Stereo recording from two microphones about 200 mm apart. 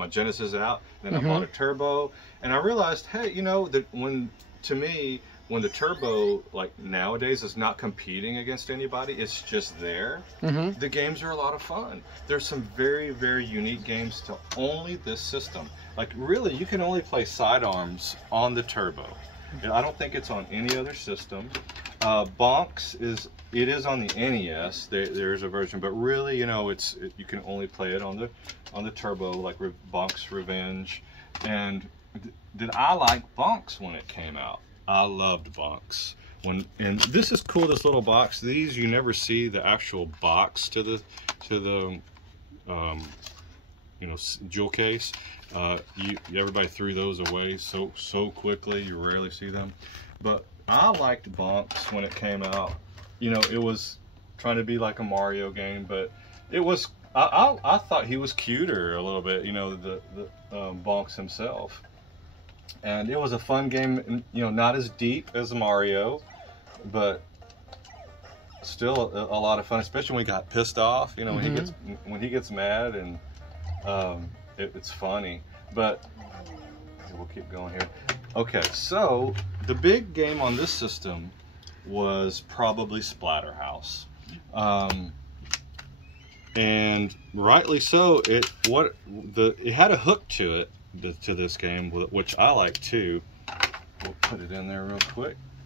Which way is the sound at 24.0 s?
15° right (ahead or behind).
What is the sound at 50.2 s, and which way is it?
Speech, 50° right (ahead or behind).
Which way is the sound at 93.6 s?
10° right (ahead or behind).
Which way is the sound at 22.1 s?
20° right (ahead or behind).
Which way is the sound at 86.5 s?
45° right (ahead or behind).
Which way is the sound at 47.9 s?
50° right (ahead or behind).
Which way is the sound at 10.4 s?
5° right (ahead or behind).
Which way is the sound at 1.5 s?
20° right (ahead or behind).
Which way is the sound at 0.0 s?
25° right (ahead or behind).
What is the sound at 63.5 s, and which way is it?
Speech, 25° right (ahead or behind).